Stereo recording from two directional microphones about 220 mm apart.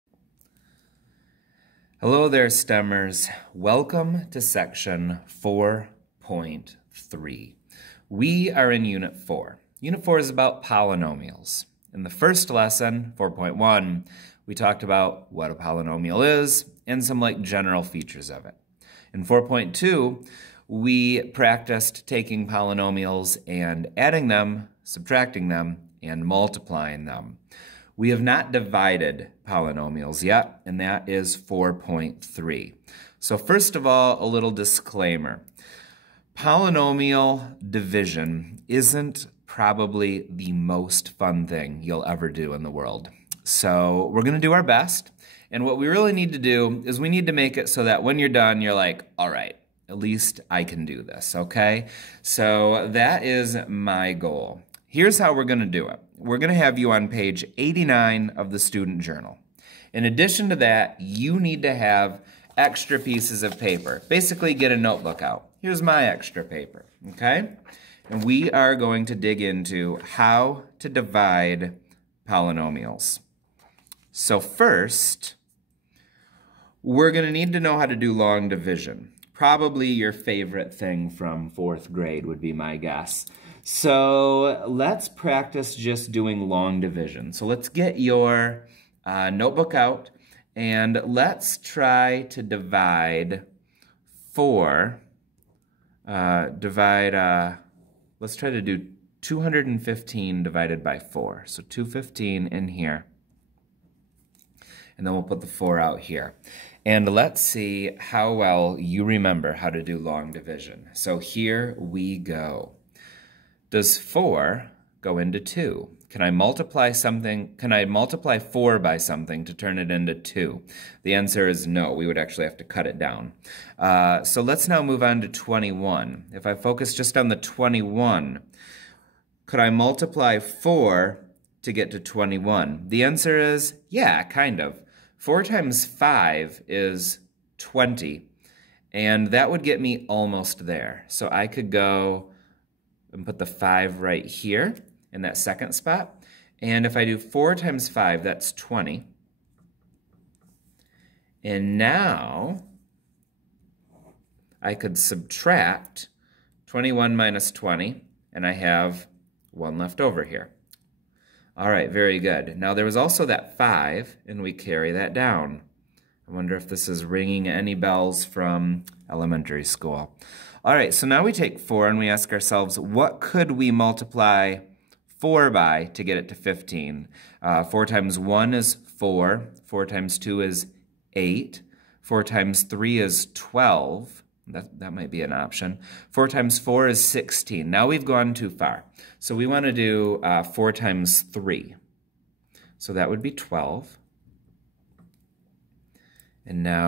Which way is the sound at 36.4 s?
45° right (ahead or behind).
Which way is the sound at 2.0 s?
45° right (ahead or behind).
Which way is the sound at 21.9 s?
45° right (ahead or behind).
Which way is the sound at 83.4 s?
30° right (ahead or behind).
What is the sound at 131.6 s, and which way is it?
Speech, 50° right (ahead or behind).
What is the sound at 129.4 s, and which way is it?
Speech, 50° right (ahead or behind).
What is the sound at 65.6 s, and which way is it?
Speech, 45° right (ahead or behind).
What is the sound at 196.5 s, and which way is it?
Speech, 45° right (ahead or behind).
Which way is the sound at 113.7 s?
45° right (ahead or behind).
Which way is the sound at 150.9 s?
45° right (ahead or behind).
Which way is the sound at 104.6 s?
45° right (ahead or behind).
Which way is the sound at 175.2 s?
50° right (ahead or behind).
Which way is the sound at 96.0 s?
45° right (ahead or behind).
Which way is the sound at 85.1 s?
30° right (ahead or behind).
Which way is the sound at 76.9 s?
50° right (ahead or behind).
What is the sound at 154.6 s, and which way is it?
Speech, 45° right (ahead or behind).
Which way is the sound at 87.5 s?
45° right (ahead or behind).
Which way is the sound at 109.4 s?
45° right (ahead or behind).